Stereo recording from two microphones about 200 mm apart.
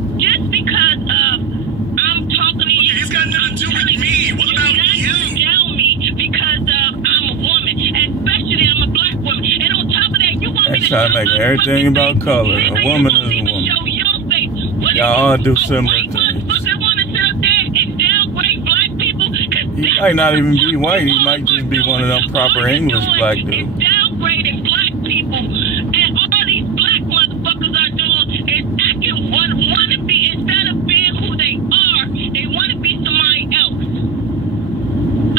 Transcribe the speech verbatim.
Just because uh, I'm talking to you. It's got nothing to do with me. What about you? You got to tell me because uh, I'm a woman, especially I'm a black woman. And on top of that, you want me to try to make everything about color. A woman is a woman. Y'all all do similar things. He might not even be white. He might just be one of them proper English black dudes. Downgrading black people, and all these black motherfuckers are doing is acting what want to be instead of being who they are. They want to be somebody else.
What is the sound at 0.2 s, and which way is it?
Vehicle, 55° right (ahead or behind).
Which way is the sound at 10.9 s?
10° left (ahead or behind).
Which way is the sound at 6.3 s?
55° right (ahead or behind).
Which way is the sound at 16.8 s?
55° right (ahead or behind).